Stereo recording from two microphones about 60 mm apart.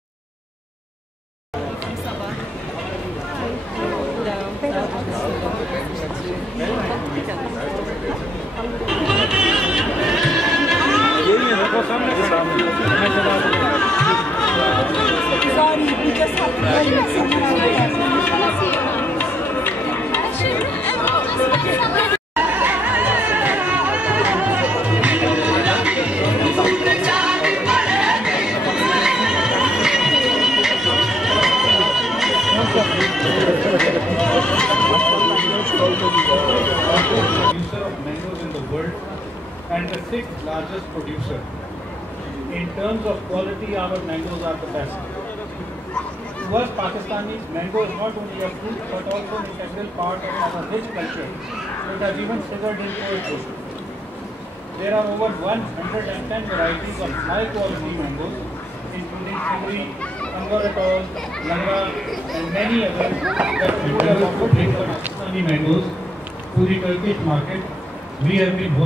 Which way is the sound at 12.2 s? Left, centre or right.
Left.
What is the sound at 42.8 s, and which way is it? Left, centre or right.
Speech, centre.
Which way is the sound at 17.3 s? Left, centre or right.
Left.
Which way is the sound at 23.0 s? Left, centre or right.
Right.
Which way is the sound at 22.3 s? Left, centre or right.
Right.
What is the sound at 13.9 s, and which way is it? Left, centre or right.
Music, centre.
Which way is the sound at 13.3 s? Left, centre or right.
Centre.